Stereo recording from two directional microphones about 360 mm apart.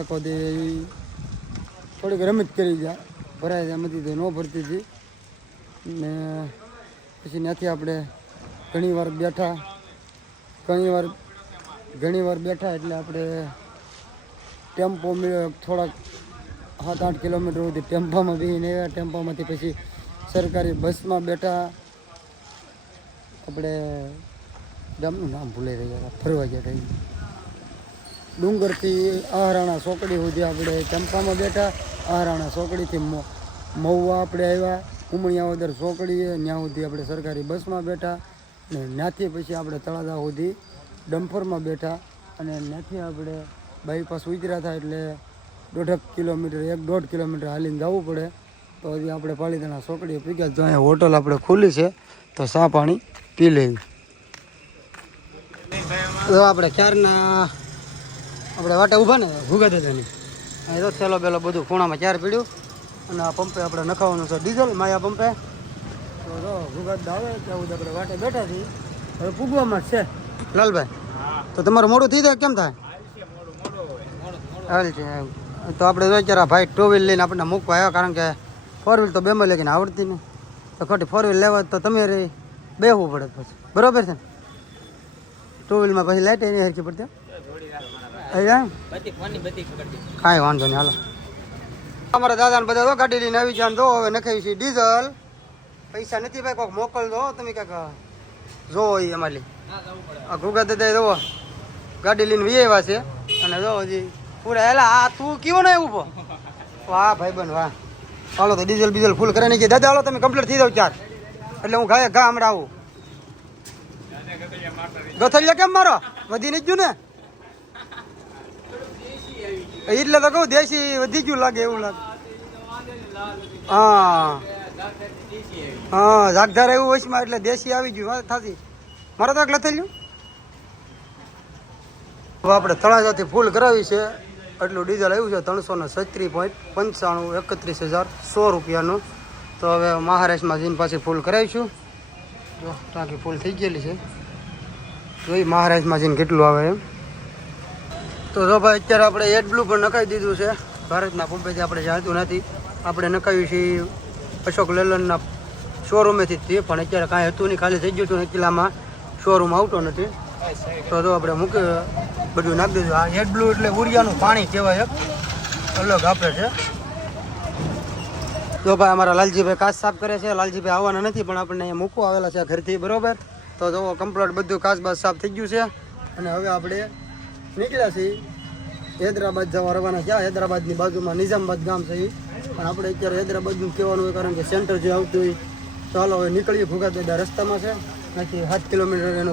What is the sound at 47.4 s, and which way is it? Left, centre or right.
Speech, centre.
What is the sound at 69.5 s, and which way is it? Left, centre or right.
Speech, centre.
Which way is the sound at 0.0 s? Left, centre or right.
Centre.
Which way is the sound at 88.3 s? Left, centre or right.
Centre.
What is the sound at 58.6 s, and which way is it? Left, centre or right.
Speech, centre.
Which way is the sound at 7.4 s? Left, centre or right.
Centre.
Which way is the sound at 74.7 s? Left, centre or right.
Centre.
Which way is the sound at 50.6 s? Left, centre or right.
Right.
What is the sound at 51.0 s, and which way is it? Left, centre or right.
Speech, centre.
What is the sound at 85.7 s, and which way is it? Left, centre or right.
Speech, centre.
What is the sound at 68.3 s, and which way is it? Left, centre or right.
Speech, centre.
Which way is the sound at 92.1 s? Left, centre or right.
Centre.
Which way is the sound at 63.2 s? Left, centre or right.
Centre.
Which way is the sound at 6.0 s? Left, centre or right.
Centre.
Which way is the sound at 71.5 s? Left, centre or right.
Centre.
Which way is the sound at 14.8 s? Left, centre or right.
Centre.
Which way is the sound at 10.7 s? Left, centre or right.
Centre.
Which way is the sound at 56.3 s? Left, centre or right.
Centre.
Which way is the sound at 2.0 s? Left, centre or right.
Centre.